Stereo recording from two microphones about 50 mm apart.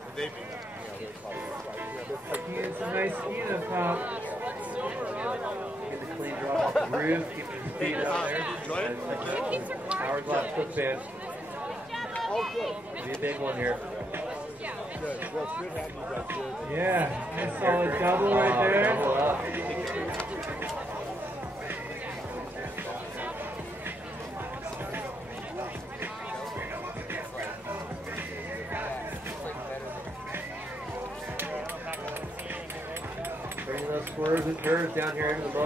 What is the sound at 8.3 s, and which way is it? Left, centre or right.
A man's voice, right.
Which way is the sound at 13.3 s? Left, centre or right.
Right.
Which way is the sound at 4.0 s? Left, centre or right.
Right.